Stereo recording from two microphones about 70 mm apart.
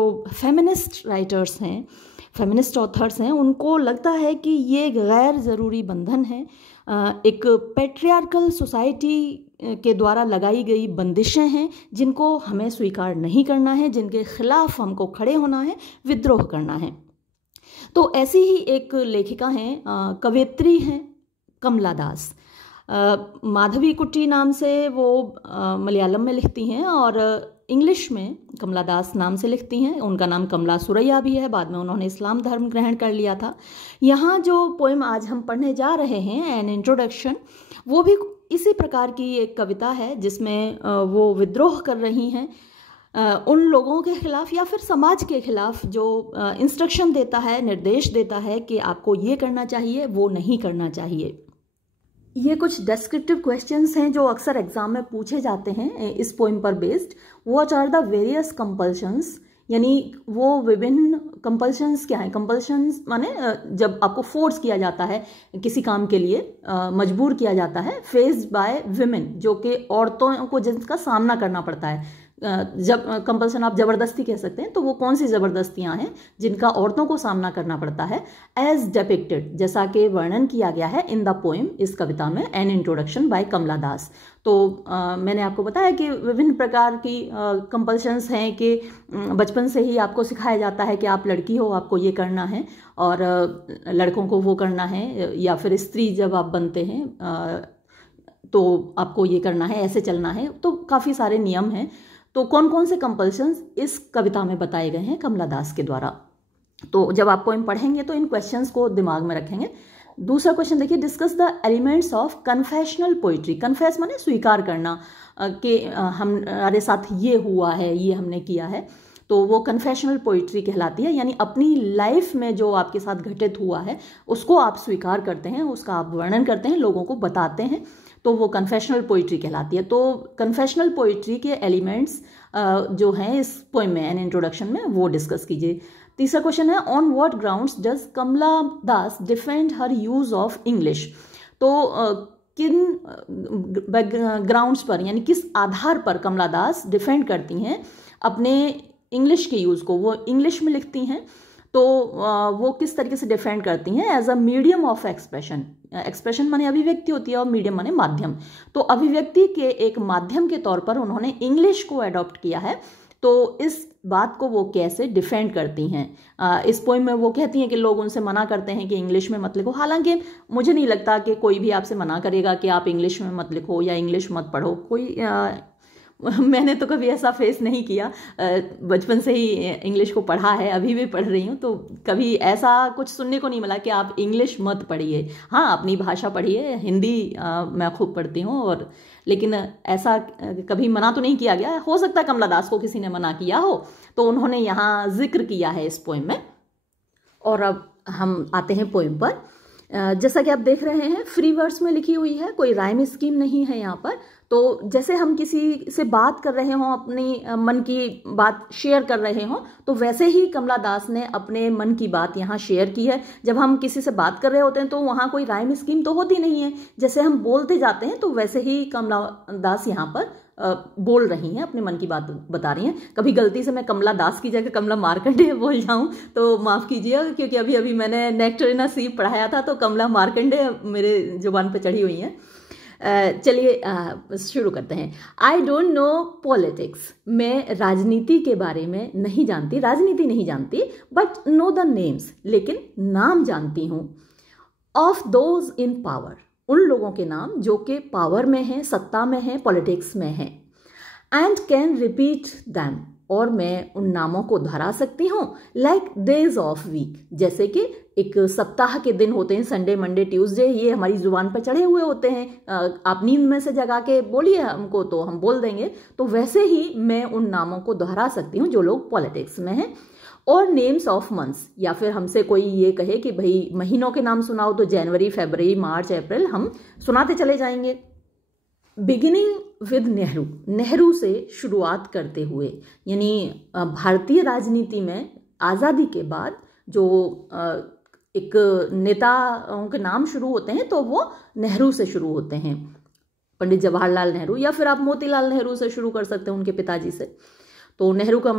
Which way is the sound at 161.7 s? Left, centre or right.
Left.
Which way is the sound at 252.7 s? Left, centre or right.
Left.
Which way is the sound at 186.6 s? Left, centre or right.
Left.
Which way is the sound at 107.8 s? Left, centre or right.
Left.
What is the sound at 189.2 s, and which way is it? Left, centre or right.
A woman's voice, left.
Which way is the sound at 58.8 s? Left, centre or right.
Left.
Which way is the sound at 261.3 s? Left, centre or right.
Left.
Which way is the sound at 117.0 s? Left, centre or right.
Left.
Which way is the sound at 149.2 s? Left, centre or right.
Left.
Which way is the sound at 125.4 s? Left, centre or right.
Left.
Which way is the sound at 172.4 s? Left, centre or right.
Left.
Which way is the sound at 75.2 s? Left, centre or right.
Left.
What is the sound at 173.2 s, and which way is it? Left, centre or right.
A woman's voice, left.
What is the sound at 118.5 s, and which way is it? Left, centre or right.
A woman's voice, left.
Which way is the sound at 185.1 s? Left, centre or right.
Left.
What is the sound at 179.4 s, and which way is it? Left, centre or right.
Speech, left.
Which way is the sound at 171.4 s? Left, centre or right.
Left.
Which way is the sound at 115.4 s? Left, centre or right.
Left.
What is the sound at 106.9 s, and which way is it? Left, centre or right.
Speech, left.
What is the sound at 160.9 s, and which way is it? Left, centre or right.
A woman's voice, left.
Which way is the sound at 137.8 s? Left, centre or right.
Left.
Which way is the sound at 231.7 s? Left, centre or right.
Left.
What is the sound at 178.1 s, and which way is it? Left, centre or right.
A woman's voice, left.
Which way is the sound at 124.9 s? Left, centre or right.
Centre.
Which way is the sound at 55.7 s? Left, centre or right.
Left.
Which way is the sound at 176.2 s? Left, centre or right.
Left.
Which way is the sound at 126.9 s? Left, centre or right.
Left.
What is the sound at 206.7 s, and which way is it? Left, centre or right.
A woman's voice, left.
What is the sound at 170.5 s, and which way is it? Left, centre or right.
Speech, left.